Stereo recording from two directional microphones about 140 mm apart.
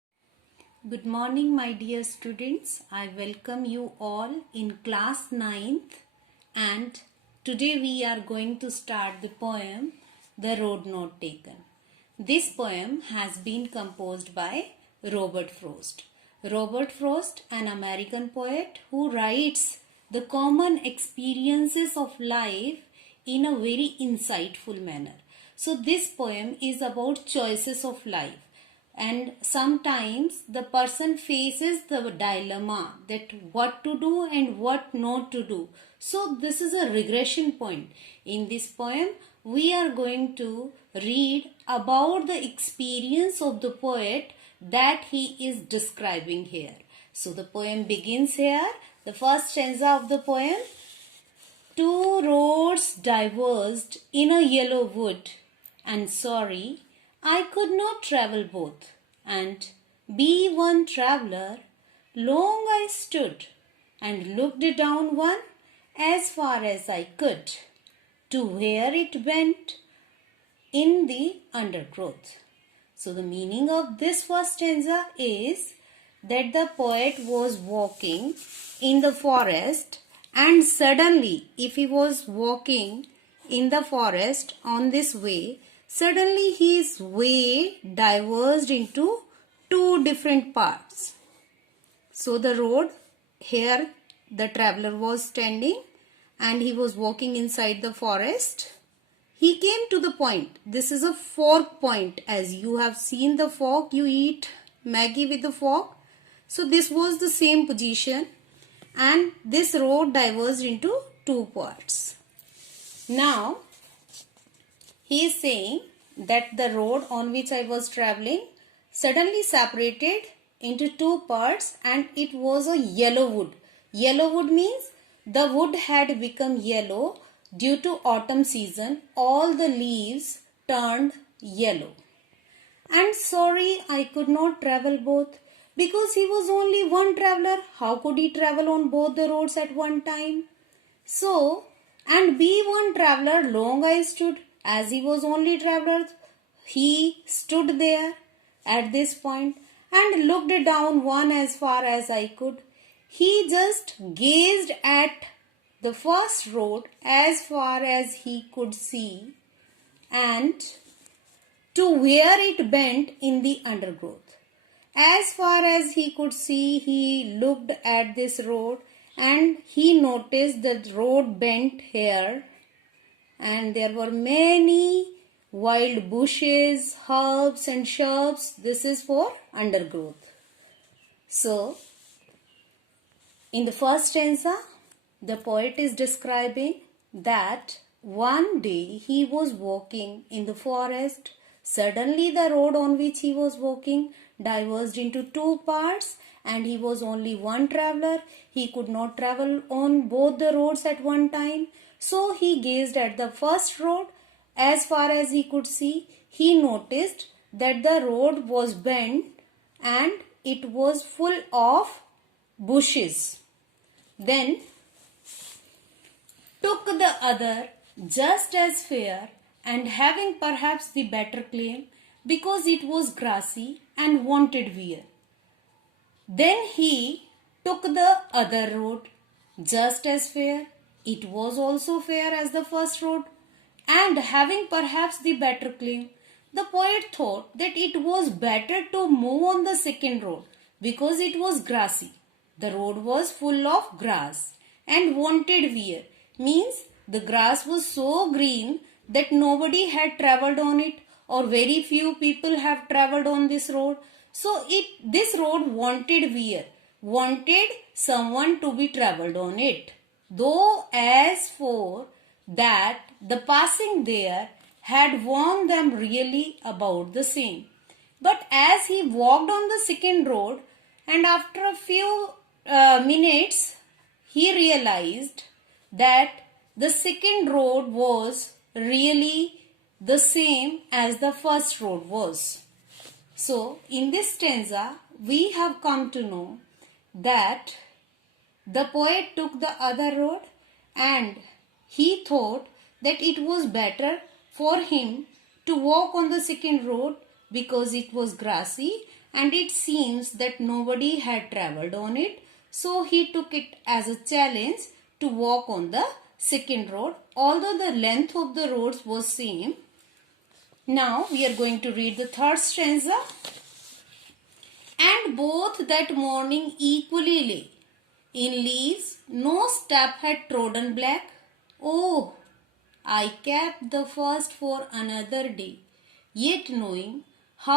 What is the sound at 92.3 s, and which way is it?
Speech, 20° right (ahead or behind).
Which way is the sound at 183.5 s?
30° right (ahead or behind).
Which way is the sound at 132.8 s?
25° right (ahead or behind).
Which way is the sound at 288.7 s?
25° right (ahead or behind).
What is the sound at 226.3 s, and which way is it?
A woman's voice, 35° right (ahead or behind).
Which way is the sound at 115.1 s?
25° right (ahead or behind).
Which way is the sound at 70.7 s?
35° right (ahead or behind).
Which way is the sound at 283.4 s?
30° right (ahead or behind).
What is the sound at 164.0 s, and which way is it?
A woman's voice, 30° right (ahead or behind).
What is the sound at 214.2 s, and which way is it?
Speech, 25° right (ahead or behind).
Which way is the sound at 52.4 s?
30° right (ahead or behind).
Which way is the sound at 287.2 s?
30° right (ahead or behind).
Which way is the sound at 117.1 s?
25° right (ahead or behind).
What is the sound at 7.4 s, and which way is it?
A woman's voice, 35° right (ahead or behind).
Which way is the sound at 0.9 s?
30° right (ahead or behind).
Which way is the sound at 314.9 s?
35° right (ahead or behind).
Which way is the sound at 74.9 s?
25° right (ahead or behind).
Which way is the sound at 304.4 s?
35° right (ahead or behind).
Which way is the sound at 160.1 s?
25° right (ahead or behind).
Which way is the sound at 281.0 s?
35° right (ahead or behind).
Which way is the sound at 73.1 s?
30° right (ahead or behind).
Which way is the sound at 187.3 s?
25° right (ahead or behind).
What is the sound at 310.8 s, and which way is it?
A woman's voice, 30° right (ahead or behind).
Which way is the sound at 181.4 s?
25° right (ahead or behind).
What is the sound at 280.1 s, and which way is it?
A woman's voice, 30° right (ahead or behind).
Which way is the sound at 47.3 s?
30° right (ahead or behind).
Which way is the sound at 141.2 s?
25° right (ahead or behind).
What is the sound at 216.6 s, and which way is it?
A woman's voice, 35° right (ahead or behind).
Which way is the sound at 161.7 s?
25° right (ahead or behind).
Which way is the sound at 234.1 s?
30° right (ahead or behind).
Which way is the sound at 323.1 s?
35° right (ahead or behind).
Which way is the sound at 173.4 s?
30° right (ahead or behind).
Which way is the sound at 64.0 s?
35° right (ahead or behind).